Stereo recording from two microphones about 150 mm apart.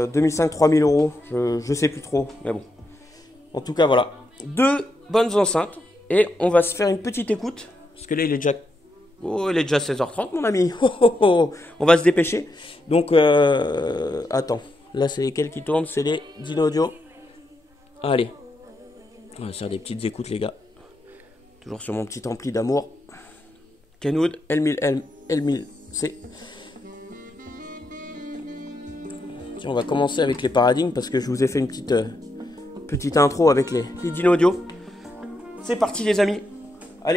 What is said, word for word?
deux mille cinq, trois mille euros, je, je sais plus trop, mais bon. En tout cas, voilà. Deux bonnes enceintes. Et on va se faire une petite écoute. Parce que là, il est déjà... Oh, il est déjà seize heures trente, mon ami. Oh, oh, oh. On va se dépêcher. Donc, euh... attends. Là, c'est lesquels qui tournent? C'est les Dynaudio. Allez. On va se faire des petites écoutes, les gars. Toujours sur mon petit ampli d'amour. Kenwood L mille L mille C. Tiens, on va commencer avec les paradigmes parce que je vous ai fait une petite, euh, petite intro avec les, les Dynaudio. C'est parti, les amis.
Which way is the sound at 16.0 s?
30° left (ahead or behind).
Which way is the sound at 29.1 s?
35° left (ahead or behind).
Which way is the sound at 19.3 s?
40° left (ahead or behind).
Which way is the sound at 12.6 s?
40° left (ahead or behind).